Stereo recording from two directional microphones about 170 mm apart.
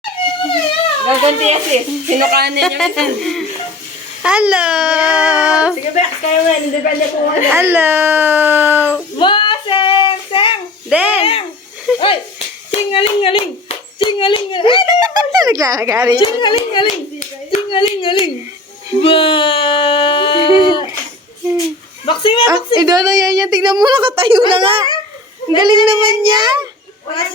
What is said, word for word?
Gaganti kasi. Sinukanan niya minsan. Hello! Yeah. Sige, Bex. Kayo nga. Independent po. Hello! Mo, Seng! Seng! Den! Ay! Chingaling-ngaling! Chingaling-ngaling! Naglalagari. Chingaling-ngaling! Chingaling-ngaling! Ba! Baksi mo, baksi! Ah, idolo yan yan. Tignan mo, nakatayo na nga. Ang galing naman niya.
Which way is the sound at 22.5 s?
25° right (ahead or behind).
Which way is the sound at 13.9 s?
30° left (ahead or behind).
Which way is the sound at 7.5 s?
15° right (ahead or behind).